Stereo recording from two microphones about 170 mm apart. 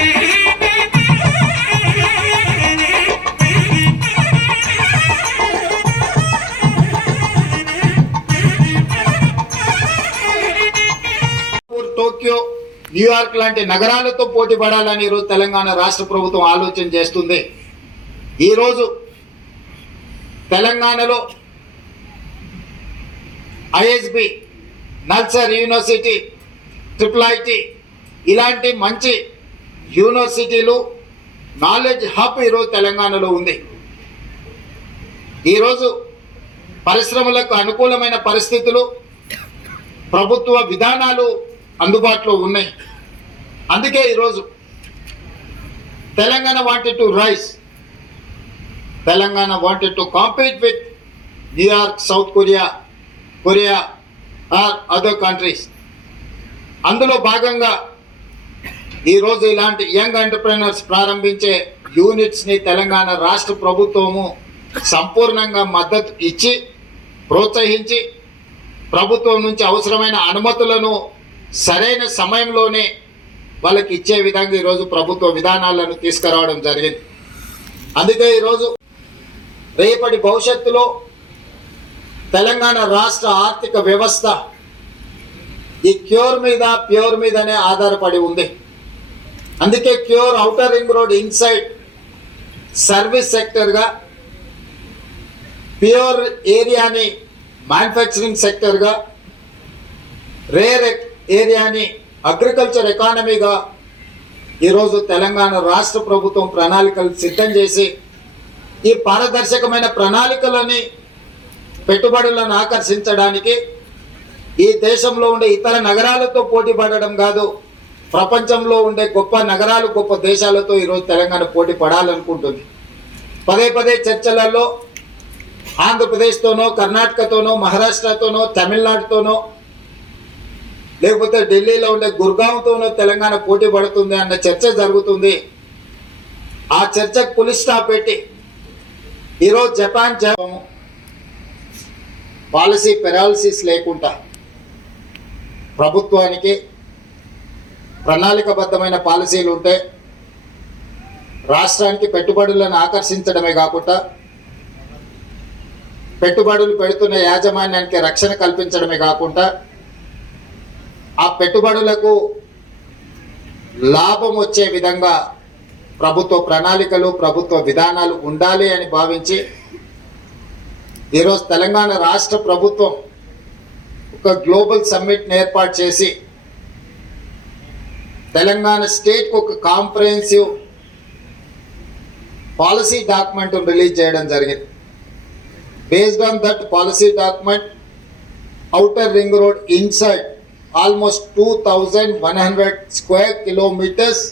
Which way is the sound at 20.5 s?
40° left (ahead or behind).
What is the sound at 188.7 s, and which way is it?
Speech, 60° left (ahead or behind).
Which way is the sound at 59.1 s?
40° left (ahead or behind).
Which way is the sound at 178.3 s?
60° left (ahead or behind).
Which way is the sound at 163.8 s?
60° left (ahead or behind).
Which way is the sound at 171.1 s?
60° left (ahead or behind).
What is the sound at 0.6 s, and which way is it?
Music, 85° left.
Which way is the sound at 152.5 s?
30° left (ahead or behind).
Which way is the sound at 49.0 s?
40° left (ahead or behind).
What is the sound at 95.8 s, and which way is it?
Speech, 45° left (ahead or behind).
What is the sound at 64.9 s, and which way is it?
A man's voice, 45° left (ahead or behind).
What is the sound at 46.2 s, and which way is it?
A man's voice, 40° left (ahead or behind).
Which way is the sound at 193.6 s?
50° left (ahead or behind).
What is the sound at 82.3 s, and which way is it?
Speech, 45° left (ahead or behind).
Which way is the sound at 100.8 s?
50° left (ahead or behind).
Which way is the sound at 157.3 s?
65° left (ahead or behind).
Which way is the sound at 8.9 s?
55° left (ahead or behind).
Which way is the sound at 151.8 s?
65° left (ahead or behind).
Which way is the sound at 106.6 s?
45° left (ahead or behind).